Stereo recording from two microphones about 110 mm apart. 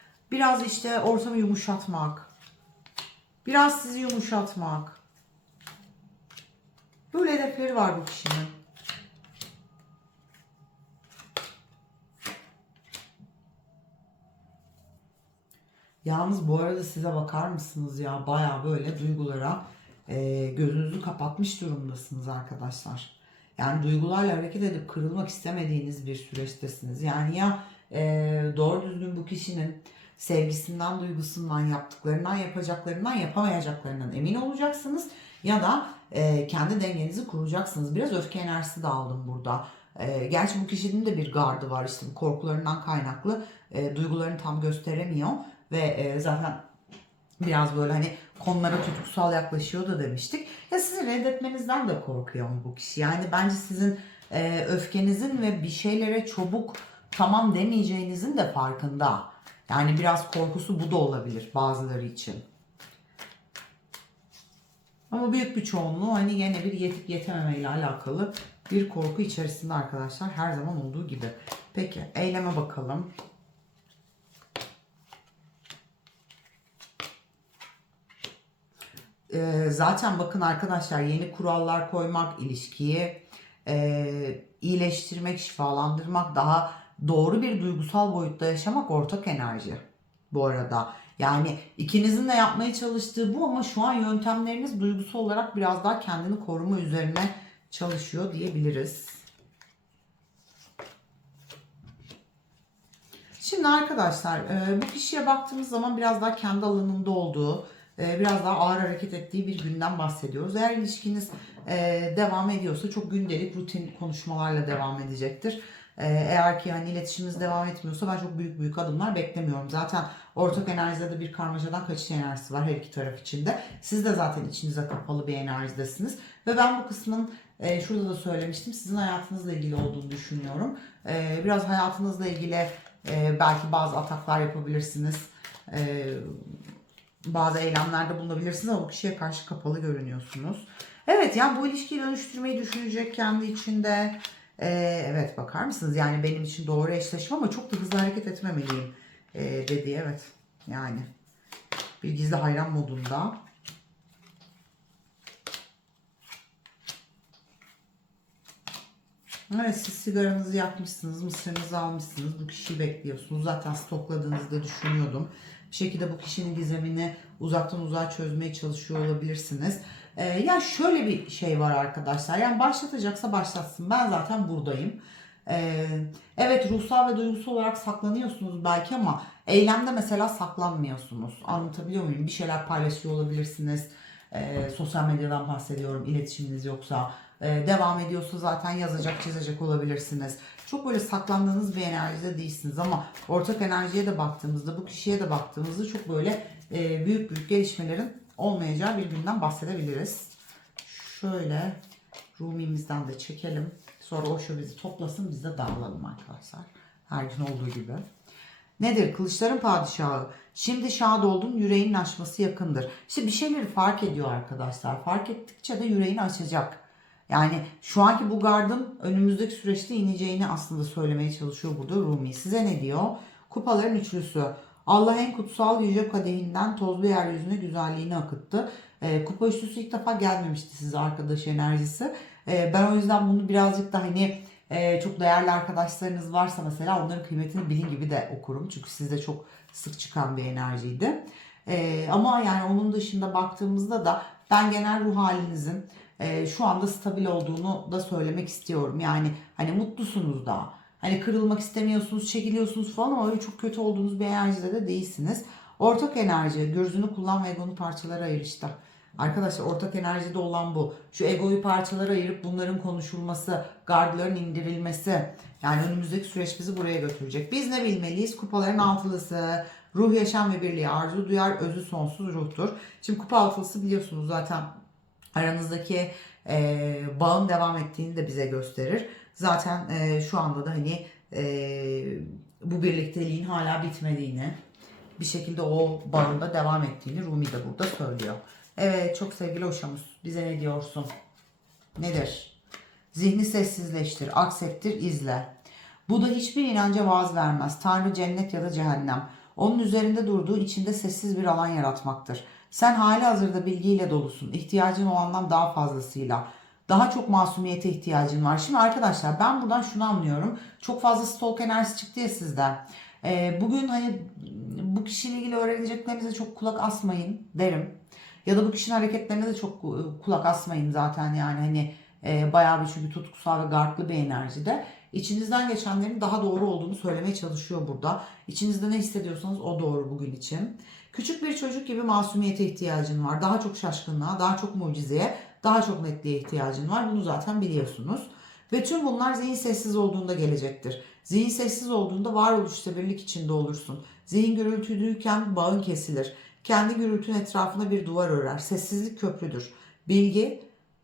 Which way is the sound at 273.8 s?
30° left (ahead or behind).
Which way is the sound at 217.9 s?
25° left (ahead or behind).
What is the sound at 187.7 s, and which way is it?
Speech, 35° left (ahead or behind).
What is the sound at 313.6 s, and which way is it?
A woman's voice, 50° left (ahead or behind).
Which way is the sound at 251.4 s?
50° left (ahead or behind).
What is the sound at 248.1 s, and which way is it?
Speech, 35° left (ahead or behind).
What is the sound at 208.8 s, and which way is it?
Speech, 25° left (ahead or behind).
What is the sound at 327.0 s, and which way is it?
Speech, 40° left (ahead or behind).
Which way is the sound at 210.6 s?
30° left (ahead or behind).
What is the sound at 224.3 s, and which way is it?
Speech, 35° left (ahead or behind).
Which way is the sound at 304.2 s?
45° left (ahead or behind).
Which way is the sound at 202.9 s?
30° left (ahead or behind).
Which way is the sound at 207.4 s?
Centre (ahead or behind).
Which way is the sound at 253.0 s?
25° left (ahead or behind).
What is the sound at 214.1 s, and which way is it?
Speech, 40° left (ahead or behind).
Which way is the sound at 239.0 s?
30° left (ahead or behind).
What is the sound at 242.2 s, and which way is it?
Speech, 45° left (ahead or behind).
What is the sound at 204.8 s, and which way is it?
Speech, 50° left (ahead or behind).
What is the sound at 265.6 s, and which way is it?
Speech, 30° left (ahead or behind).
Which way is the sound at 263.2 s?
30° left (ahead or behind).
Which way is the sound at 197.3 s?
30° left (ahead or behind).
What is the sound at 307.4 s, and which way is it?
A woman's voice, 40° left (ahead or behind).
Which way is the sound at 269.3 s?
35° left (ahead or behind).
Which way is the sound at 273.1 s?
30° left (ahead or behind).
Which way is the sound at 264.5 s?
25° left (ahead or behind).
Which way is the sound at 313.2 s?
35° left (ahead or behind).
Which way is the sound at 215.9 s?
30° left (ahead or behind).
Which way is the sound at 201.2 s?
30° left (ahead or behind).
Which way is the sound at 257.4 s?
30° left (ahead or behind).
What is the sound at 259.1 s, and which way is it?
Speech, 30° left (ahead or behind).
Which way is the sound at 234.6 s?
45° left (ahead or behind).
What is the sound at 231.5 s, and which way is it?
Speech, 35° left (ahead or behind).